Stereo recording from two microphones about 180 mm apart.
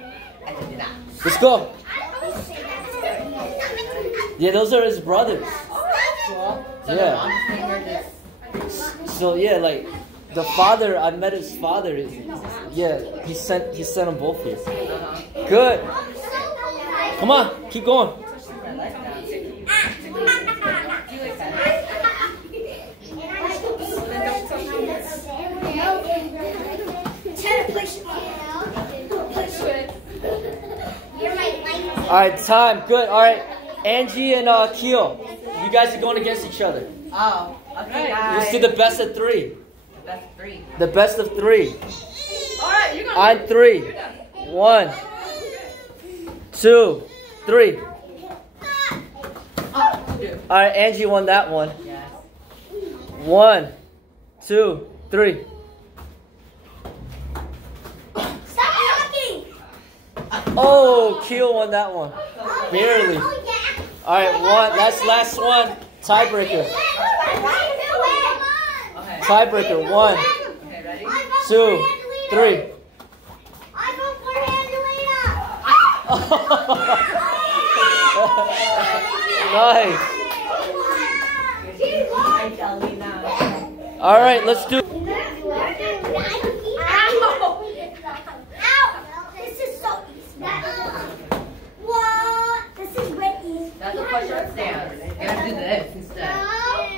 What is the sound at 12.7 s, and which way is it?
Speech, 20° right (ahead or behind).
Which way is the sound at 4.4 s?
40° right (ahead or behind).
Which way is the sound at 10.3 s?
20° right (ahead or behind).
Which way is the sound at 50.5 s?
10° right (ahead or behind).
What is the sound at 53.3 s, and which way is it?
Speech, 10° right (ahead or behind).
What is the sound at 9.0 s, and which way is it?
Speech, 45° right (ahead or behind).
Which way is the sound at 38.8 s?
40° right (ahead or behind).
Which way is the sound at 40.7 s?
15° right (ahead or behind).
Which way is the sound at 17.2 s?
30° right (ahead or behind).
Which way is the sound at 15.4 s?
15° right (ahead or behind).